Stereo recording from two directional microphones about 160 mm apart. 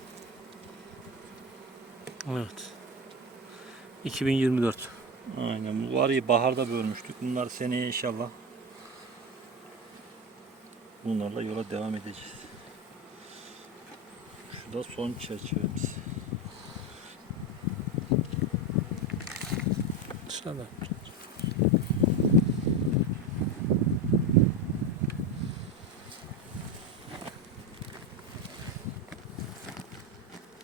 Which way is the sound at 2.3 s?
Centre (ahead or behind).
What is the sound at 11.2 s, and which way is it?
Speech, 45° right (ahead or behind).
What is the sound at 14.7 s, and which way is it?
Bee, 40° right (ahead or behind).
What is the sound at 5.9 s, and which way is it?
Speech, 90° right.